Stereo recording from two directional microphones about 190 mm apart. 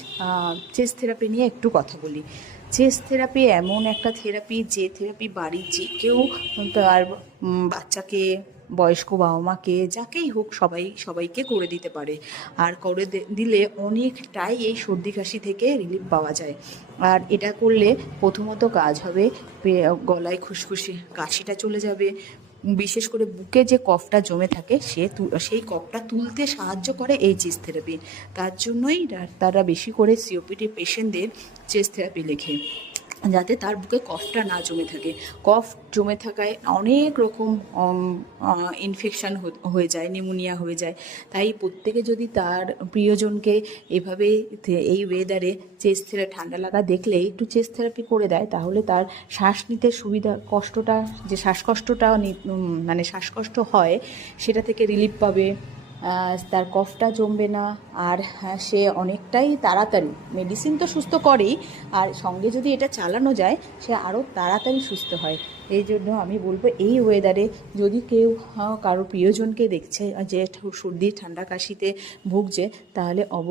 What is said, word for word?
Chest therapy নিয়ে একটু কথা বলি। চেস্ট থেরাপি এমন একটা থেরাপি, যে থেরাপি বাড়ির যে কেউ তার বাচ্চাকে, বয়স্ক বাবা মাকে, যাকেই হোক সবাই সবাইকে করে দিতে পারে। আর করে দিলে অনেকটাই এই সর্দি কাশি থেকে রিলিফ পাওয়া যায়। আর এটা করলে প্রথমত কাজ হবে গলায় খুশখুশি কাশিটা চলে যাবে, বিশেষ করে বুকে যে কফটা জমে থাকে সে সেই কফটা তুলতে সাহায্য করে এই চেস্ট থেরাপি। তার জন্যই তারা বেশি করে সিওপিডি পেশেন্টদের চেস্ট থেরাপি লেখে, যাতে তার বুকে কফটা না জমে থাকে। কফ জমে থাকায় অনেক রকম ইনফেকশান হয়ে যায়, নিউমোনিয়া হয়ে যায়। তাই প্রত্যেকে যদি তার প্রিয়জনকে এভাবে এই ওয়েদারে চেস্ট থেরাপি, ঠান্ডা লাগা দেখলে একটু চেস্ট থেরাপি করে দেয়, তাহলে তার শ্বাস নিতে সুবিধা, কষ্টটা যে শ্বাসকষ্টটা মানে শ্বাসকষ্ট হয় সেটা থেকে রিলিফ পাবে, তার কফটা জমবে না, আর সে অনেকটাই তাড়াতাড়ি, মেডিসিন তো সুস্থ করেই, আর সঙ্গে যদি এটা চালানো যায় সে আরও তাড়াতাড়ি সুস্থ হয়। এই জন্য আমি বলবো এই ওয়েদারে যদি কেউ কারো প্রিয়জনকে দেখছে যে সর্দি ঠান্ডা কাশিতে ভুগছে, তাহলে অব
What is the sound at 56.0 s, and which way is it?
A woman's voice, 25° right (ahead or behind).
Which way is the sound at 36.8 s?
50° right (ahead or behind).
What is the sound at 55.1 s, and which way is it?
A woman's voice, 35° right (ahead or behind).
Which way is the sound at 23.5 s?
50° right (ahead or behind).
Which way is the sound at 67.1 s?
35° right (ahead or behind).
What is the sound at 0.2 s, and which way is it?
Speech, 40° right (ahead or behind).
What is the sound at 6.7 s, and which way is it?
Speech, 45° right (ahead or behind).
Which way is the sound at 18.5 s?
45° right (ahead or behind).